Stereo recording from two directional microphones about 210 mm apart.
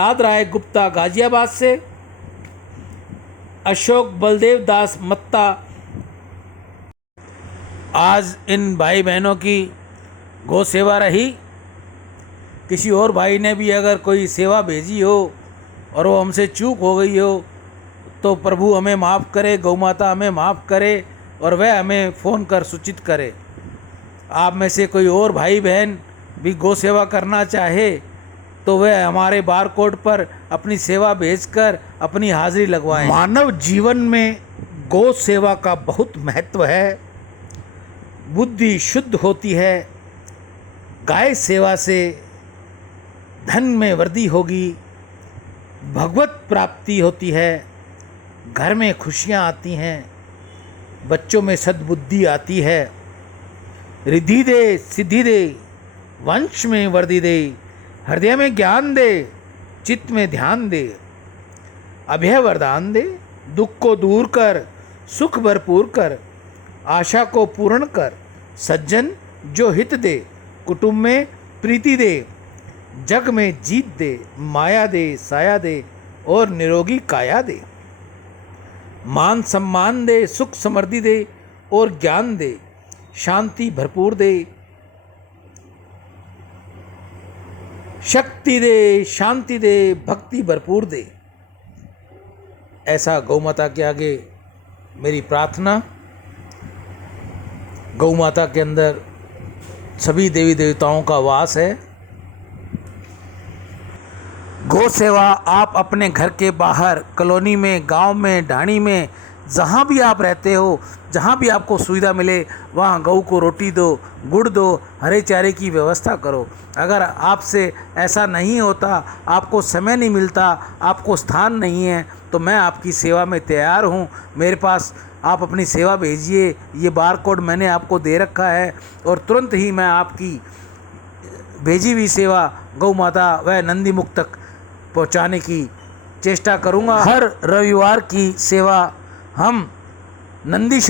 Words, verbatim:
प्रहलाद राय गुप्ता गाजियाबाद से, अशोक बलदेव दास मत्ता। आज इन भाई बहनों की गौ सेवा रही। किसी और भाई ने भी अगर कोई सेवा भेजी हो और वो हमसे चूक हो गई हो तो प्रभु हमें माफ़ करे, गौ माता हमें माफ़ करे और वह हमें फ़ोन कर सूचित करे। आप में से कोई और भाई बहन भी गौ सेवा करना चाहे तो वह हमारे बार कोड पर अपनी सेवा भेजकर अपनी हाजिरी लगवाएं। मानव जीवन में गौ सेवा का बहुत महत्व है। बुद्धि शुद्ध होती है। गाय सेवा से धन में वृद्धि होगी, भगवत प्राप्ति होती है, घर में खुशियाँ आती हैं, बच्चों में सद्बुद्धि आती है। रिद्धि दे, सिद्धि दे, वंश में वृद्धि दे, हृदय में ज्ञान दे, चित्त में ध्यान दे, अभय वरदान दे, दुख को दूर कर, सुख भरपूर कर, आशा को पूर्ण कर, सज्जन जो हित दे, कुटुंब में प्रीति दे, जग में जीत दे, माया दे, साया दे और निरोगी काया दे, मान सम्मान दे, सुख समृद्धि दे और ज्ञान दे, शांति भरपूर दे, शक्ति दे, शांति दे, भक्ति भरपूर दे। ऐसा गौ माता के आगे मेरी प्रार्थना। गौ माता के अंदर सभी देवी देवताओं का वास है। गौ सेवा आप अपने घर के बाहर, कॉलोनी में, गांव में, ढाणी में, जहां भी आप रहते हो, जहां भी आपको सुविधा मिले वहां गऊ को रोटी दो, गुड़ दो, हरे चारे की व्यवस्था करो। अगर आपसे ऐसा नहीं होता, आपको समय नहीं मिलता, आपको स्थान नहीं है, तो मैं आपकी सेवा में तैयार हूं। मेरे पास आप अपनी सेवा भेजिए। ये बार कोड मैंने आपको दे रखा है और तुरंत ही मैं आपकी भेजी हुई सेवा गौ माता व नंदी मुख तक पहुंचाने की चेष्टा करूंगा। हर रविवार की सेवा हम नंदी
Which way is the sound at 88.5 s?
25° left (ahead or behind).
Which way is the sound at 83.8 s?
25° left (ahead or behind).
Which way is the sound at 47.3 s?
35° left (ahead or behind).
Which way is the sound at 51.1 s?
25° left (ahead or behind).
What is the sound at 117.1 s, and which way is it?
Speech, 30° left (ahead or behind).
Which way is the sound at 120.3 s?
30° left (ahead or behind).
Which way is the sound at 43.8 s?
30° left (ahead or behind).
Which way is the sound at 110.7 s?
15° left (ahead or behind).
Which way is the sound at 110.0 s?
35° left (ahead or behind).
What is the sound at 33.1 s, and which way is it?
Speech, 45° left (ahead or behind).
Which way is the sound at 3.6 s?
20° left (ahead or behind).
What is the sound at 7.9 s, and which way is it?
A man's voice, 35° left (ahead or behind).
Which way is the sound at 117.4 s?
15° left (ahead or behind).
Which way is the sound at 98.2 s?
25° left (ahead or behind).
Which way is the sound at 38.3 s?
30° left (ahead or behind).